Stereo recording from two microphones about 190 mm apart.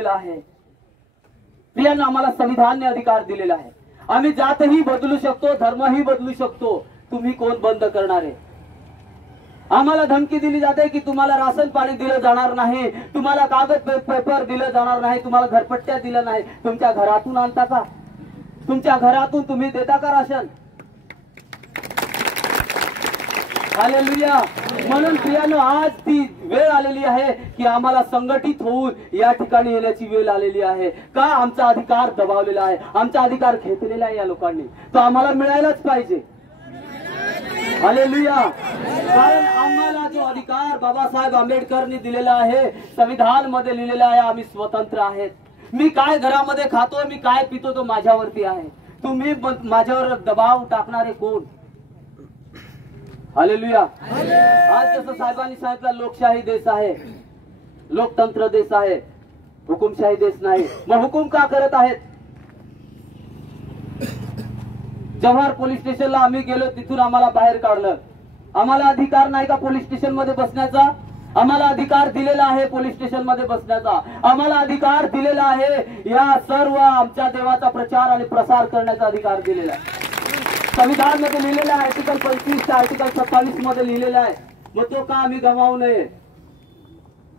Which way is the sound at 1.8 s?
10° right (ahead or behind).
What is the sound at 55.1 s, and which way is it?
Speech, 5° right (ahead or behind).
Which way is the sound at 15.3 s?
5° right (ahead or behind).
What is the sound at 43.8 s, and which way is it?
Speech, 5° right (ahead or behind).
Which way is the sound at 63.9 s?
40° right (ahead or behind).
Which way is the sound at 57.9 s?
5° right (ahead or behind).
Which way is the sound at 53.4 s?
10° right (ahead or behind).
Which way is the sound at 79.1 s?
70° right (ahead or behind).